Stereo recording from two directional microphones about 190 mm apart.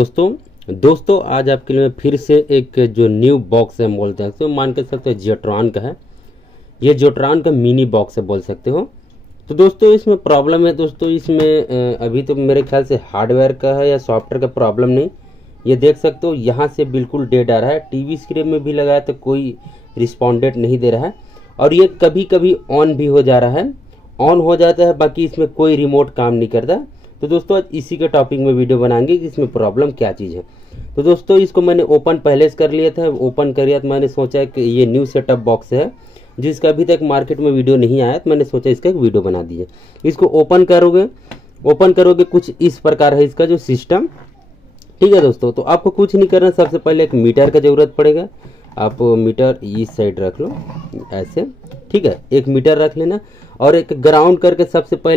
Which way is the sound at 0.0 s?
30° left (ahead or behind).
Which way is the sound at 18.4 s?
20° left (ahead or behind).